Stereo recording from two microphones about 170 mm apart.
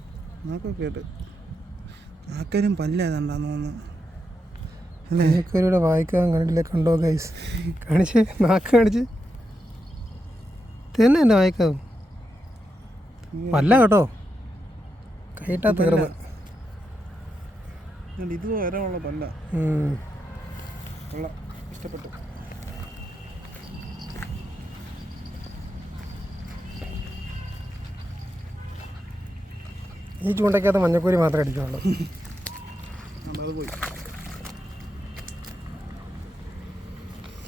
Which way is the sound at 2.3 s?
75° right (ahead or behind).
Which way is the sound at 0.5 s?
90° right.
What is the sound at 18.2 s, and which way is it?
Speech, 55° right (ahead or behind).